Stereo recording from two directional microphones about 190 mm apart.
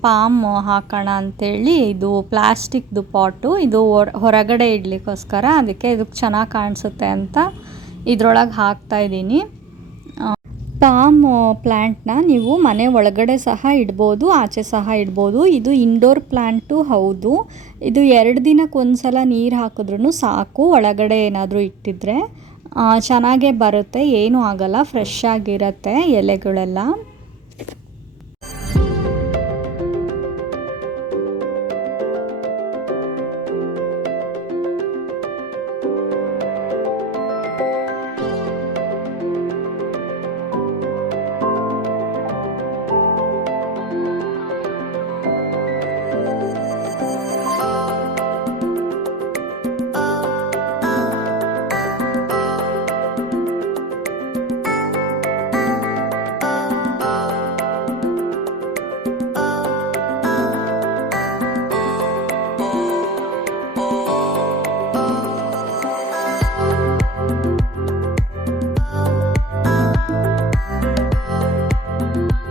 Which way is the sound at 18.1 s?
40° right (ahead or behind).